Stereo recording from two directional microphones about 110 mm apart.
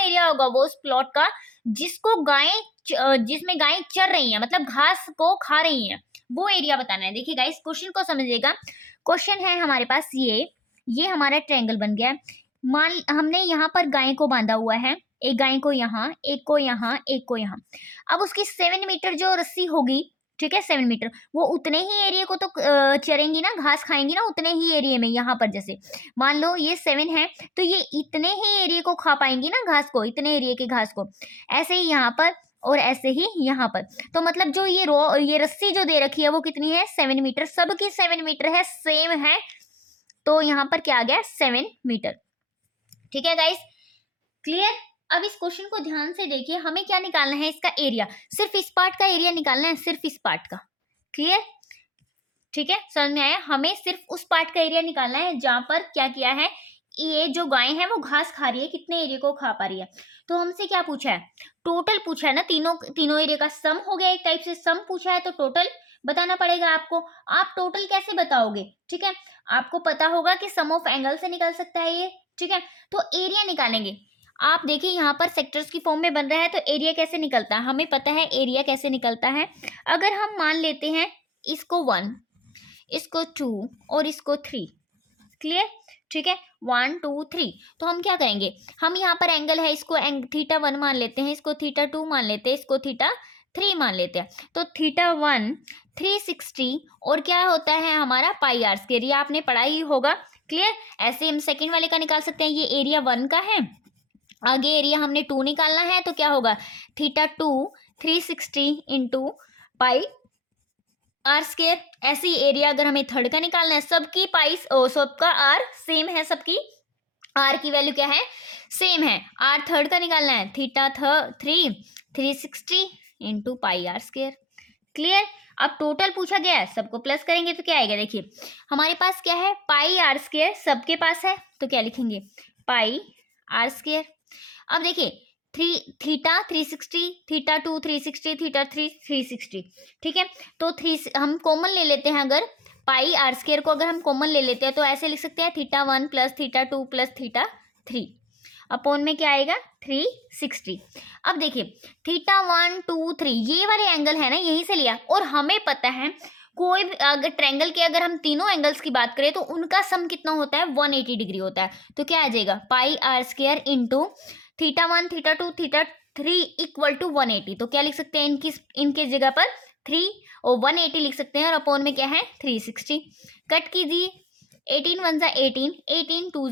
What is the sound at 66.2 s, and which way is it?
A woman's voice, 35° right (ahead or behind).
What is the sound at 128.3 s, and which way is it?
A child's voice, 35° left (ahead or behind).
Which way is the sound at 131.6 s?
35° left (ahead or behind).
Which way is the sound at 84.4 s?
15° left (ahead or behind).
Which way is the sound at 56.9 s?
30° right (ahead or behind).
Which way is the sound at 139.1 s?
5° left (ahead or behind).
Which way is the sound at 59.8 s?
40° right (ahead or behind).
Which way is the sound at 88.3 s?
50° left (ahead or behind).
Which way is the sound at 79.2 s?
35° left (ahead or behind).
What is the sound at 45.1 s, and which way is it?
A woman's voice, 45° right (ahead or behind).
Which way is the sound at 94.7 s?
20° left (ahead or behind).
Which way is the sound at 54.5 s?
15° right (ahead or behind).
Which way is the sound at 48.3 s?
25° left (ahead or behind).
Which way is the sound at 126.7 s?
5° right (ahead or behind).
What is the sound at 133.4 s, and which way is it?
A woman's voice, 30° left (ahead or behind).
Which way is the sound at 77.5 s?
45° left (ahead or behind).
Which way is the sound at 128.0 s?
15° left (ahead or behind).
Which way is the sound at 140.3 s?
15° left (ahead or behind).